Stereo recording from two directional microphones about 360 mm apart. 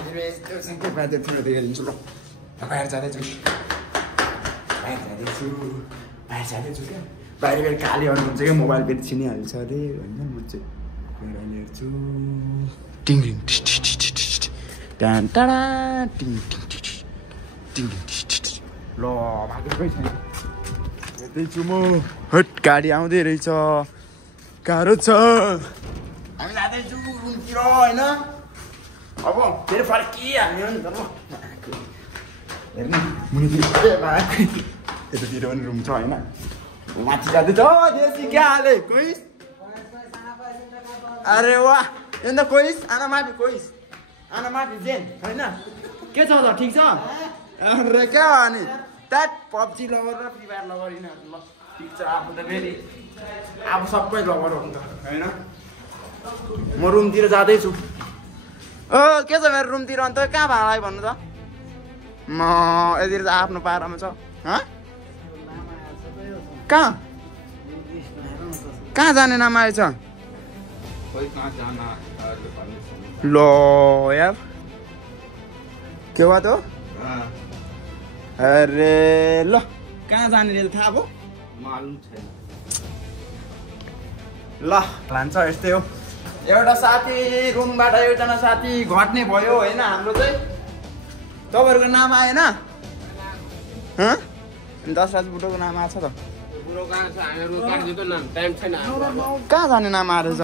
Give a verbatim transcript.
एकछिन के बाध्य ठुलो दिइदिन्छु ल बाहिर जाँदैछु बाहिर जाँदैछु बाहिर जाँदैछु क्या बाहिर गएर काली अरू हुन्छ क्या मोबाइल फेरि छिनिहाल्छ अरे भन्छ म चाहिँ गएर अहिले हेर्छु टिङ टान टाडा टिङ टिङ टिङ ल भागेकै छैन हेर्दैछु म हट गाडी आउँदै रहेछ गाह्रो छ हामी जाँदैछु रुमतिर होइन अब फेरि फर्किहाल्ने हो नि त म हेर्नु मुनितिर यतातिर पनि रुम छ होइन माथि जाँदैछ देशी क्या हाले कोइस अरे वाह अन्त कोइस आना माथि कोइस आना माथि जेन होइन के छ त ठिक छ अरे क्या हो नि त्याट पब्जी लभर र फ्री फायर लभर यिनीहरू ल ठिक छ आफू त फेरि आफू सबै लभर हो नि त होइन म रुमतिर जाँदैछु ओ के छ मेरो रुमतिर अन्त कहाँ भाडा भन्नु त म यतिर त आफ्नो पारामा छ कहाँ कहाँ जाने नाम आएछ ल यार के भयो त अरे ल कहाँ जाने रे थाहा भयो मालुम छैन ल लान्छ यस्तै हो एउटा साथी रुमबाट एउटा साथी घट्ने भयो होइन हाम्रो चाहिँ तपाईँहरूको नाम आएन दशराज बुढोको नाम आएको छ त कहाँ जाने नाम आएर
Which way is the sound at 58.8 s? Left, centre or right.
Centre.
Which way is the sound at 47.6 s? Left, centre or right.
Centre.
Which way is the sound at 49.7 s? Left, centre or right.
Right.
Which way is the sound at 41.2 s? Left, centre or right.
Centre.